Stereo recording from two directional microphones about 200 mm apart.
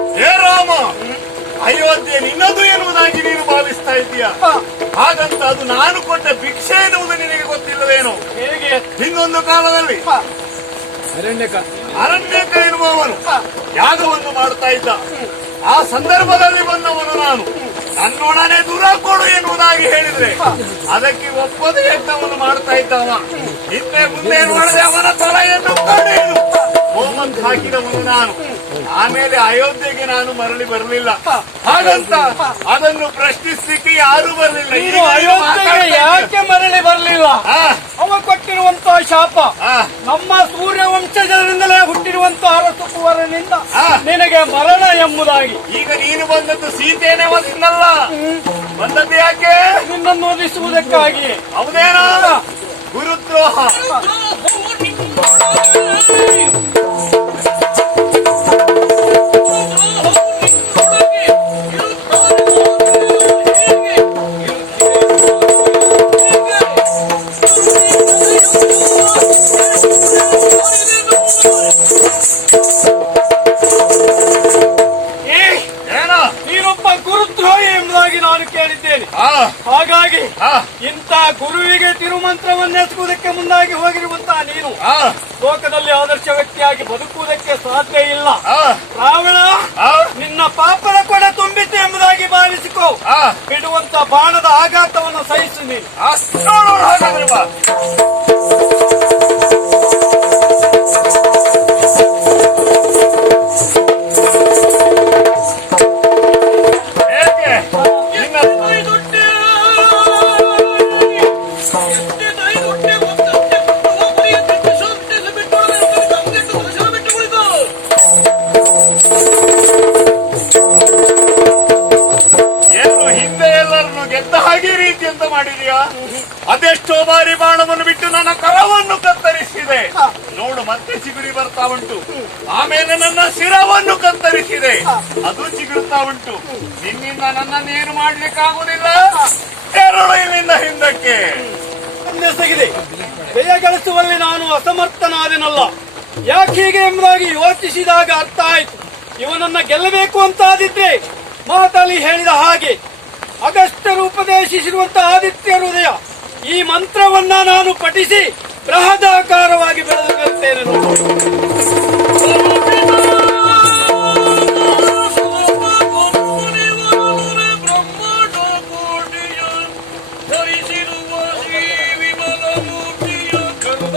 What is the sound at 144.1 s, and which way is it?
A man's voice, 10° right (ahead or behind).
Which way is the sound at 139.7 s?
5° left (ahead or behind).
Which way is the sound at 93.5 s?
15° right (ahead or behind).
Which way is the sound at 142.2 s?
15° right (ahead or behind).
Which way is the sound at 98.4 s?
40° left (ahead or behind).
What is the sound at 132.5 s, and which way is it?
A man's voice, 5° right (ahead or behind).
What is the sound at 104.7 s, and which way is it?
Music, 40° left (ahead or behind).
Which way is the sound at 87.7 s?
15° right (ahead or behind).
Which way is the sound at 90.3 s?
15° right (ahead or behind).